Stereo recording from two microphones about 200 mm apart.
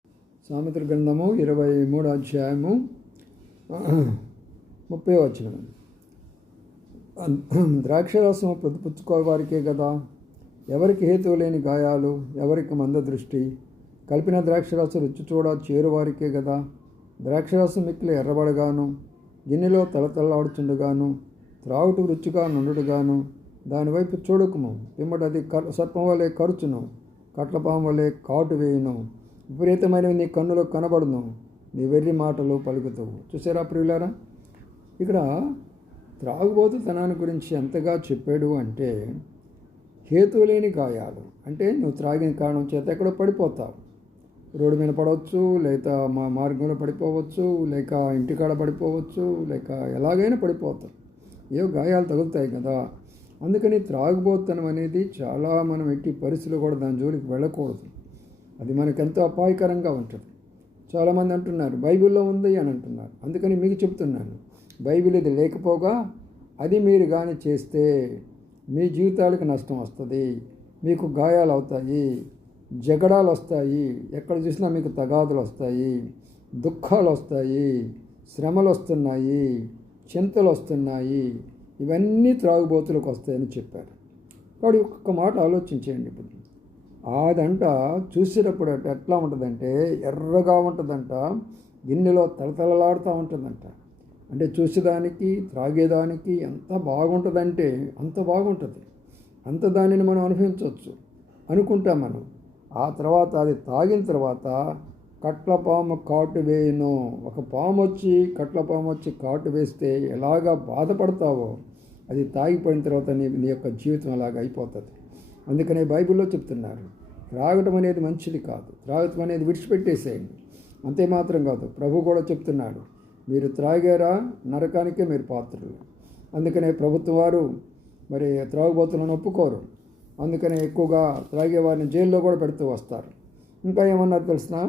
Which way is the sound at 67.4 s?
10° right (ahead or behind).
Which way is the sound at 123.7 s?
10° right (ahead or behind).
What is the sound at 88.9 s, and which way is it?
Speech, 20° right (ahead or behind).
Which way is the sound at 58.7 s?
15° right (ahead or behind).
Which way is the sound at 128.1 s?
10° right (ahead or behind).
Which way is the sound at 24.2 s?
10° right (ahead or behind).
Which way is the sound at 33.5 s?
35° right (ahead or behind).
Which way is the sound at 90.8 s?
30° right (ahead or behind).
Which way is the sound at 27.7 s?
25° right (ahead or behind).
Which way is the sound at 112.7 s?
10° right (ahead or behind).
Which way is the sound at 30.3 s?
25° right (ahead or behind).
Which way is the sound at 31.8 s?
10° right (ahead or behind).